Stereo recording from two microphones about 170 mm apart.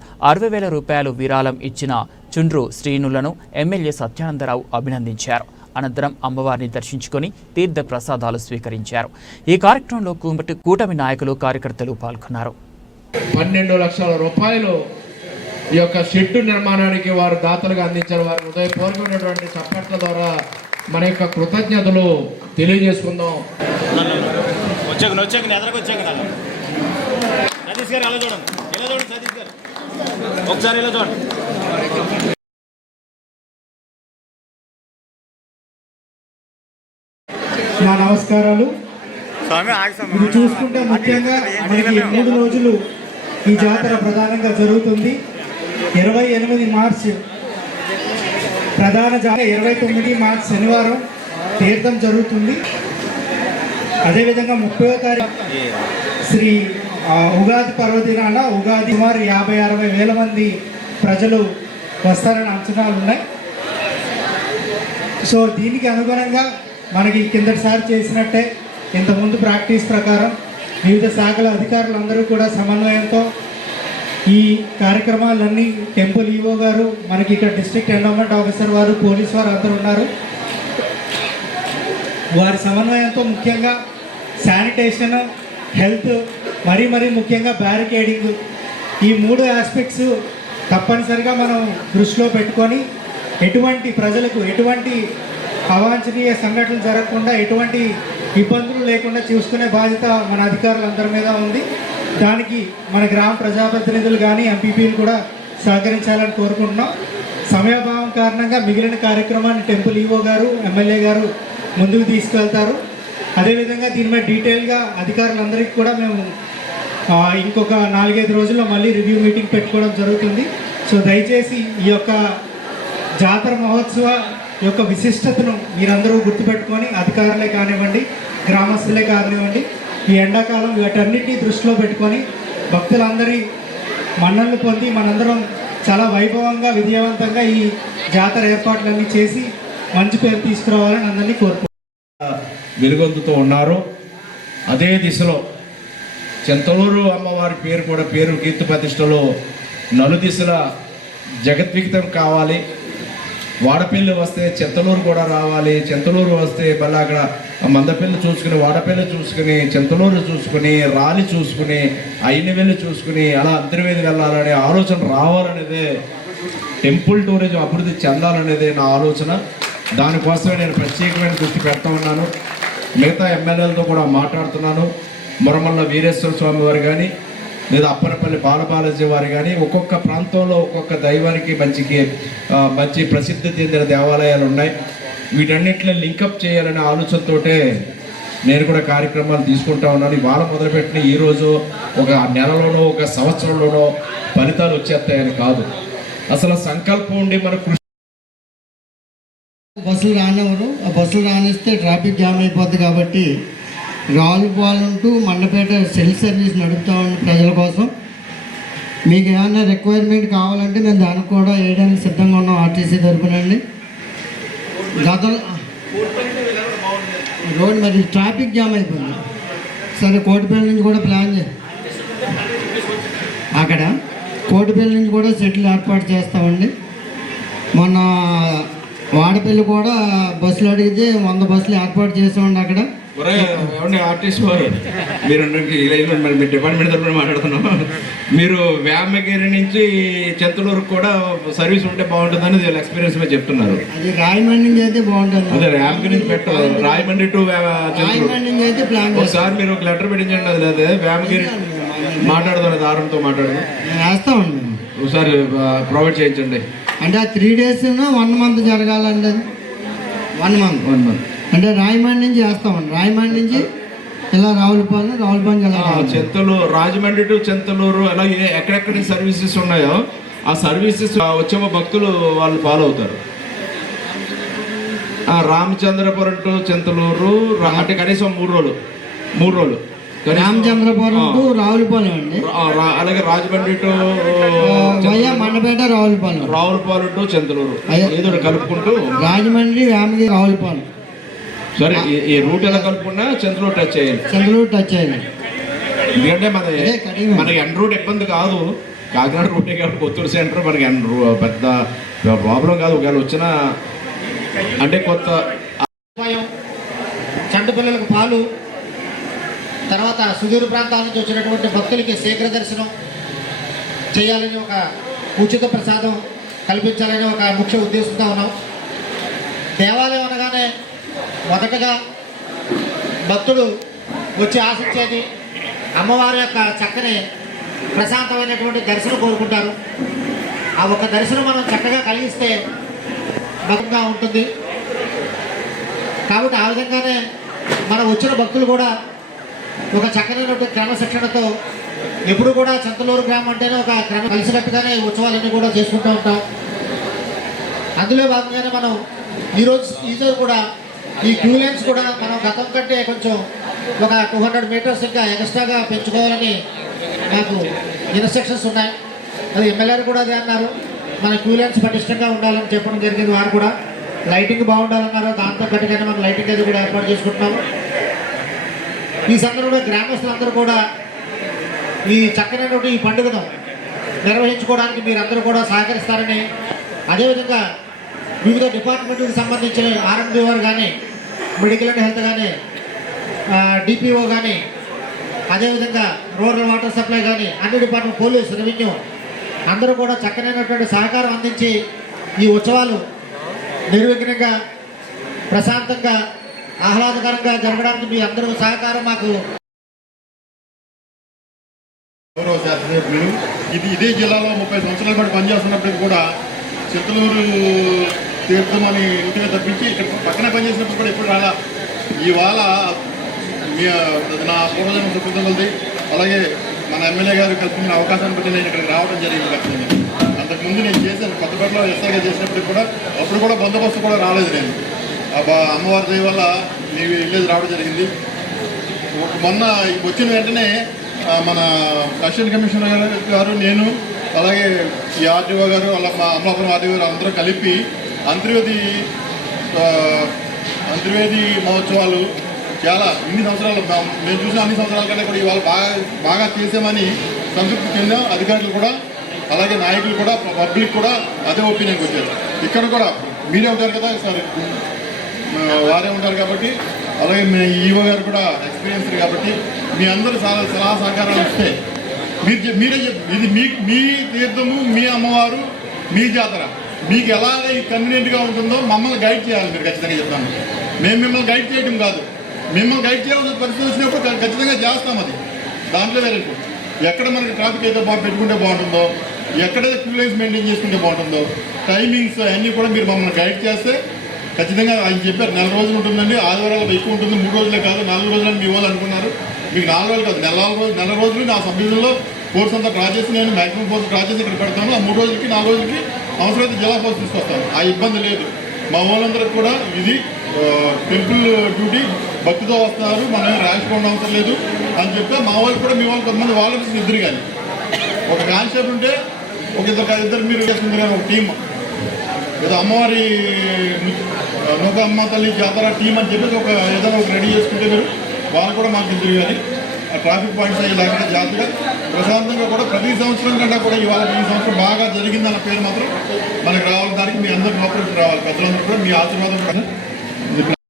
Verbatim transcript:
అరవై వేల రూపాయలు విరాళం ఇచ్చిన చుండ్రు శ్రీనులను ఎమ్మెల్యే సత్యానందరావు అభినందించారు. అనంతరం అమ్మవారిని దర్శించుకొని తీర్థ ప్రసాదాలు స్వీకరించారు. ఈ కార్యక్రమంలో కూటమి నాయకులు కార్యకర్తలు పాల్గొన్నారు. పన్నెండు లక్షల రూపాయలు ఈ యొక్క షెడ్డు నిర్మాణానికి వారు దాతలుగా అందించారు. వారి హృదయపూర్వకమైనటువంటి చప్పట్ల ద్వారా మన యొక్క కృతజ్ఞతలు తెలియజేసుకుందాం. ఒకసారి ఇలా చూడండి. నా నమస్కారాలు. ఇది చూసుకుంటే ముఖ్యంగా మనకి మూడు రోజులు ఈ జాతర ప్రధానంగా జరుగుతుంది. ఇరవై ఎనిమిది మార్చి ప్రధాన జాతర, ఇరవై తొమ్మిది మార్చి శనివారం తీర్థం జరుగుతుంది. అదేవిధంగా ముప్పై తారీఖు శ్రీ ఉగాది పర్వదినాన ఉగాది సుమారు యాభై అరవై వేల మంది ప్రజలు వస్తారని అంచనాలు ఉన్నాయి. సో దీనికి అనుగుణంగా మనకి కిందటిసారి చేసినట్టే ఇంతకుముందు ప్రాక్టీస్ ప్రకారం వివిధ శాఖల అధికారులందరూ కూడా సమన్వయంతో ఈ కార్యక్రమాలన్నీ టెంపుల్ ఈవో గారు, మనకి ఇక్కడ డిస్ట్రిక్ట్ ఎండోమెంట్ ఆఫీసర్ వారు, పోలీస్ వారు అందరూ ఉన్నారు. వారి సమన్వయంతో ముఖ్యంగా శానిటేషన్, హెల్త్, మరీ మరీ ముఖ్యంగా బ్యారికేడింగ్, ఈ మూడు ఆస్పెక్ట్స్ తప్పనిసరిగా మనం దృష్టిలో పెట్టుకొని ఎటువంటి ప్రజలకు ఎటువంటి అవాంఛనీయ సంఘటనలు జరగకుండా, ఎటువంటి ఇబ్బందులు లేకుండా చూసుకునే బాధ్యత మన అధికారులందరి మీద ఉంది. దానికి మన గ్రామ ప్రజాప్రతినిధులు కానీ ఎంపీపీలు కూడా సహకరించాలని కోరుకుంటున్నాం. సమయాభావం కారణంగా మిగిలిన కార్యక్రమాన్ని టెంపుల్ ఈవో గారు, ఎమ్మెల్యే గారు ముందుకు తీసుకెళ్తారు. అదేవిధంగా దీని మీద డీటెయిల్గా అధికారులందరికీ కూడా మేము ఇంకొక నాలుగైదు రోజుల్లో మళ్ళీ రివ్యూ మీటింగ్ పెట్టుకోవడం జరుగుతుంది. సో దయచేసి ఈ యొక్క జాతర మహోత్సవ యొక్క విశిష్టతను మీరందరూ గుర్తుపెట్టుకొని అధికారులే కానివ్వండి, గ్రామస్తులే కానివ్వండి, ఈ ఎండాకాలం వీటన్నిటినీ దృష్టిలో పెట్టుకొని భక్తులందరి మన్ననలు పొంది మనందరం చాలా వైభవంగా విజయవంతంగా ఈ జాతర ఏర్పాట్లన్నీ చేసి మంచి పేరు తీసుకురావాలని అందరినీ కోరుకుంటున్నాను. వెలుగొందుతూ ఉన్నారు. అదే దిశలో చింతలూరు అమ్మవారి పేరు కూడా పేరు కీర్తి ప్రతిష్టలో నలుదిశల జగద్విఖ్యాతం కావాలి. వాడపల్లి వస్తే చింతలూరు కూడా రావాలి, చింతలూరు వస్తే మళ్ళీ అక్కడ మందపల్లి చూసుకుని, వాడపల్లి చూసుకుని, చింతలూరు చూసుకుని, రాలి చూసుకుని, అయినవెల్లి చూసుకుని అలా అంతర్వేది వెళ్ళాలనే ఆలోచన రావాలనేదే, టెంపుల్ టూరిజం అభివృద్ధి చెందాలనేదే నా ఆలోచన. దానికోసమే నేను ప్రత్యేకమైన దృష్టి పెడతా ఉన్నాను. మిగతా ఎమ్మెల్యేలతో కూడా మాట్లాడుతున్నాను. మురమల్ల వీరేశ్వర స్వామి వారు కానీ లేదా అప్పనపల్లి బాలబాలాజీ వారు కానీ ఒక్కొక్క ప్రాంతంలో ఒక్కొక్క దైవానికి మంచికి మంచి ప్రసిద్ధి చెందిన దేవాలయాలు ఉన్నాయి. వీటన్నిటిని లింకప్ చేయాలనే ఆలోచనతోటే నేను కూడా కార్యక్రమాలు తీసుకుంటా ఉన్నాను. ఇవాళ మొదలుపెట్టిన ఈరోజు ఒక నెలలోనో ఒక సంవత్సరంలోనో ఫలితాలు వచ్చేస్తాయని కాదు, అసలు సంకల్పం ఉండి మన కృషి. బస్సులు రానివ్వరు, ఆ బస్సులు రానిస్తే ట్రాఫిక్ జామ్ అయిపోద్ది. కాబట్టి Ravulapalem to Mandapeta self service నడుపుతామని ప్రజల కోసం. మీకు ఏమైనా రిక్వైర్మెంట్ కావాలంటే మేము దానికి కూడా వేయడానికి సిద్ధంగా ఉన్నాం ఆర్టీసీ తరపునండి. గత రోడ్ మరి ట్రాఫిక్ జామ్ అయిపోయింది. సరే కోటిపల్లి నుంచి కూడా ప్లాన్ చే అక్కడ కోటిపల్లి నుంచి కూడా సెటిల్ ఏర్పాటు చేస్తామండి. మొన్న వాడపల్లి కూడా బస్సులు అడిగితే వంద బస్సులు ఏర్పాటు చేసామండి. అక్కడ ఆర్టీసీ వారు మీరు మరి మీ డిపార్ట్మెంట్ తరఫున మాట్లాడుతున్నాం. మీరు వేమగిరి నుంచి చింతలూరుకు కూడా సర్వీస్ ఉంటే బాగుంటుందని వీళ్ళు ఎక్స్పీరియన్స్ మీద చెప్తున్నారు. అది రాయమండ్రి నుంచి అయితే బాగుంటుంది. అదే వేమగిరి నుంచి పెట్టారు, రాయమండ్రి టు ఒకసారి మీరు ఒక లెటర్ పెట్టించండి. అది లేదా వేమగిరి మాట్లాడుతున్న దారంతో మాట్లాడదాం వేస్తామండి. ఒకసారి ప్రొవైడ్ చేయించండి. అంటే ఆ త్రీ డేస్ వన్ మంత్ జరగాలండి. అది వన్ మంత్ వన్ మంత్ అంటే రాయమండ్రి నుంచి వేస్తామండి. రాయమండ్రి నుంచి ఇలా రావులపాలెం, రావులపాలెం ఇలా చింతలూరు, రాజమండ్రి టు చింతలూరు అలా ఎక్కడెక్కడ సర్వీసెస్ ఉన్నాయో ఆ సర్వీసెస్ వచ్చే భక్తులు వాళ్ళు ఫాలో అవుతారు. రామచంద్రపురం టు చింతలూరు అంటే కనీసం మూడు రోజులు మూడు రోజులు రామచంద్రపురం టు రావులపాలెం అండి. అలాగే రాజమండ్రి టు మండపేట రావులపాలెం రావులపాలెం టు చింతలూరు ఏదో కలుపుకుంటూ రాజమండ్రి రామగిరి రావులపాలెం. సరే ఈ రూట్ ఎలా కలుపుకున్నా చింతలూరు టచ్ చేయాలి చింతలూరు టచ్ చేయాలి ఎందుకంటే మన మనకి ఎండ్ రూట్ ఇబ్బంది కాదు, కాకినాడ రూటే కాబట్టి కొత్తూరు సెంటర్ మనకి ఎండ్ పెద్ద ప్రాబ్లం కాదు. ఒకవేళ వచ్చిన అంటే కొత్త చంట పిల్లలకు పాలు, తర్వాత సుదూర ప్రాంతాల నుంచి వచ్చినటువంటి భక్తులకి శీఘ్ర దర్శనం చేయాలని ఒక ఉచిత ప్రసాదం కల్పించాలని ఒక ముఖ్య ఉద్దేశంతో ఉన్నాం. దేవాలయం అనగానే మొదటగా భక్తుడు వచ్చి ఆశించేది అమ్మవారి యొక్క చక్కని ప్రశాంతమైనటువంటి దర్శనం కోరుకుంటారు. ఆ ఒక దర్శనం మనం చక్కగా కలిగిస్తే భక్తిగా ఉంటుంది. కాబట్టి ఆ విధంగానే మనం వచ్చిన భక్తులు కూడా ఒక చక్కనైనటువంటి క్రమశిక్షణతో ఎప్పుడు కూడా చింతలూరు గ్రామం అంటేనే ఒక క్రమ కలిసినట్టుగానే ఉత్సవాలన్నీ కూడా చేసుకుంటూ ఉంటాం. అందులో భాగంగానే మనం ఈరోజు ఈరోజు కూడా ఈ క్యూ లైన్స్ కూడా మనం గతం కంటే కొంచెం ఒక టూ హండ్రెడ్ మీటర్స్ ఇంకా ఎక్స్ట్రాగా పెంచుకోవాలని నాకు ఇన్స్ట్రక్షన్స్ ఉన్నాయి. అది ఎమ్మెల్యేలు కూడా అదే అన్నారు, మన క్యూ లైన్స్ పటిష్టంగా ఉండాలని చెప్పడం జరిగింది. వారు కూడా లైటింగ్ బాగుండాలన్నారు, దాంతో కట్టుగానే మనం లైటింగ్ అది కూడా ఏర్పాటు చేసుకుంటున్నాము. ఈ సందర్భంలో గ్రామస్తులందరూ కూడా ఈ చక్కనైనటువంటి ఈ పండుగను నిర్వహించుకోవడానికి మీరందరూ కూడా సహకరిస్తారని, అదేవిధంగా వివిధ డిపార్ట్మెంట్కి సంబంధించిన ఆర్ఎండి వారు కానీ, మెడికల్ అండ్ హెల్త్ కానీ, డిపిఓ కానీ, అదేవిధంగా రూరల్ వాటర్ సప్లై కానీ, అన్ని డిపార్ట్మెంట్, పోలీస్, రెవెన్యూ అందరూ కూడా చక్కనైనటువంటి సహకారం అందించి ఈ ఉత్సవాలు నిర్విఘ్నంగా ప్రశాంతంగా ఆహ్లాదకరంగా జరగడానికి మీ అందరూ సహకారం మాకు. గౌరవ శాసనసభ్యులు ఇది ఇదే జిల్లాలో ముప్పై సంవత్సరాల పాటు పనిచేస్తున్నప్పటికీ కూడా చింతలూరు తీర్థం అని ఇంటిగా తప్పించి ఇక్కడ పక్కన పనిచేసినప్పుడు కూడా ఎప్పుడు రాలా. ఇవాళ నా పూర్వజన్మ సుకృతమది, అలాగే మన ఎమ్మెల్యే గారు కల్పించిన అవకాశాన్ని బట్టి నేను ఇక్కడికి రావడం జరిగింది. ఖచ్చితంగా అంతకుముందు నేను చేశాను కొత్తపేటలో ఎస్ఐగా చేసినప్పుడు కూడా, అప్పుడు కూడా బందోబస్తు కూడా రాలేదు. నేను అమ్మవారి దయ వల్ల మీ విలేజ్ రావడం జరిగింది. మొన్న వచ్చిన వెంటనే మన అసిస్టెంట్ కమిషనర్ గారు, నేను, అలాగే ఈ ఆర్డీఓ గారు, అలా మా అమలాపురం ఆర్డీఓ గారు అందరూ కలిపి అంతర్వేది అంతర్వేది మహోత్సవాలు చాలా ఇన్ని సంవత్సరాలు మేము చూసిన అన్ని సంవత్సరాల కన్నా కూడా ఇవాళ బాగా బాగా చేసామని సంతృప్తి చెందాం. అధికారులు కూడా, అలాగే నాయకులు కూడా, పబ్లిక్ కూడా అదే ఒపీనియన్కి వచ్చారు. ఇక్కడ కూడా మీరే ఉంటారు కదా సార్, వారే ఉంటారు కాబట్టి, అలాగే మీ ఈవో గారు కూడా ఎక్స్పీరియన్స్డ్ కాబట్టి మీ అందరూ చాలా సలహా సహకారాలు ఇస్తే మీరు మీరే ఇది మీ మీ తీర్థము, మీ అమ్మవారు, మీ జాతర, మీకు ఎలాగ కన్వీనియంట్గా ఉంటుందో మమ్మల్ని గైడ్ చేయాలి. మీరు ఖచ్చితంగా చెప్తాను, మేము మిమ్మల్ని గైడ్ చేయడం కాదు, మిమ్మల్ని గైడ్ చేయాల్సిన పరిస్థితి వచ్చినప్పుడు ఖచ్చితంగా చేస్తాం. అది దాంట్లో వేరే ఎక్కడ మనకి ట్రాఫిక్ అయితే బాగా పెట్టుకుంటే బాగుంటుందో, ఎక్కడైతే క్యూ లైన్స్ మెయింటైన్ చేసుకుంటే బాగుంటుందో, టైమింగ్స్ అన్నీ కూడా మీరు మమ్మల్ని గైడ్ చేస్తే ఖచ్చితంగా ఆయన చెప్పారు నెల రోజులు ఉంటుందండి, ఆదివారాలు ఎక్కువ ఉంటుంది, మూడు రోజులే కాదు నాలుగు రోజులని మీ వాళ్ళు అనుకున్నారు. మీకు నాలుగు రోజులు కాదు నెల రోజులు నెల రోజులు నా సభ్యులలో కోర్స్ అంతా డ్రా చేసి నేను మ్యాక్సిమం కోర్స్ డ్రా చేసి ఇక్కడ పెడతాను. ఆ మూడు రోజులకి నాలుగు రోజులకి అవసరమైతే జిల్లా కోర్స్ తీసుకొస్తాను. ఆ ఇబ్బంది లేదు. మా వాళ్ళందరికీ కూడా ఇది టెంపుల్ డ్యూటీ, భక్తితో వస్తున్నారు, మనం రాసుకోవడం అవసరం లేదు అని చెప్తే మా వాళ్ళు కూడా మీ వాళ్ళు కొంతమంది వాలంటీర్స్ ఇద్దరు కానీ ఒక కాన్సెప్ట్ ఉంటే ఒక ఇద్దరు ఇద్దరు మీరు చేస్తుంది కానీ ఒక టీం ఏదో అమ్మవారి నూక అమ్మ తల్లి జాతర టీం అని చెప్పేసి ఒక ఏదైనా ఒక రెడీ చేసుకుంటే మీరు వాళ్ళు కూడా మాకు ఇద్దరు కానీ ఆ ట్రాఫిక్ పాయింట్స్ అయ్యి లేకుండా జాతరగా ప్రశాంతంగా కూడా ప్రతి సంవత్సరం కన్నా కూడా ఇవాళ ఈ సంవత్సరం బాగా జరిగిందన్న పేరు మాత్రం మనకు రావాలి. దానికి మీ అందరి కోఆపరేషన్ రావాలి, పెద్దలందరూ కూడా మీ ఆశీర్వాదం కూడా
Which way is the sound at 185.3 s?
75° right (ahead or behind).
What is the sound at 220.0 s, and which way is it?
Speech, 35° right (ahead or behind).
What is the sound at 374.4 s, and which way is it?
A man's voice, 50° right (ahead or behind).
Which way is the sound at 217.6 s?
35° right (ahead or behind).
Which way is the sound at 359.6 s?
55° right (ahead or behind).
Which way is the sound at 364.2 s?
50° right (ahead or behind).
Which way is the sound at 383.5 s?
50° right (ahead or behind).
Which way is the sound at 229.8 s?
35° right (ahead or behind).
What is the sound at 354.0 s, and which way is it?
A man's voice, 60° right (ahead or behind).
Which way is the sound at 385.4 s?
50° right (ahead or behind).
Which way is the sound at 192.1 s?
65° right (ahead or behind).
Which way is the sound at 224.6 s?
35° right (ahead or behind).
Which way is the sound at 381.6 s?
50° right (ahead or behind).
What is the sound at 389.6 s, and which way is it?
A man's voice, 50° right (ahead or behind).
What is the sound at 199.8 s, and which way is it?
Speech, 40° right (ahead or behind).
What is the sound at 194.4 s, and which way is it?
A man's voice, 65° right (ahead or behind).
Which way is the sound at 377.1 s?
50° right (ahead or behind).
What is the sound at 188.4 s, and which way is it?
A man's voice, 70° right (ahead or behind).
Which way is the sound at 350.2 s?
55° right (ahead or behind).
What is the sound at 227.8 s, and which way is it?
Speech, 35° right (ahead or behind).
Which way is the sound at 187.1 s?
70° right (ahead or behind).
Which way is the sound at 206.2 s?
35° right (ahead or behind).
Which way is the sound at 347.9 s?
60° right (ahead or behind).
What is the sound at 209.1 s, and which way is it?
Speech, 35° right (ahead or behind).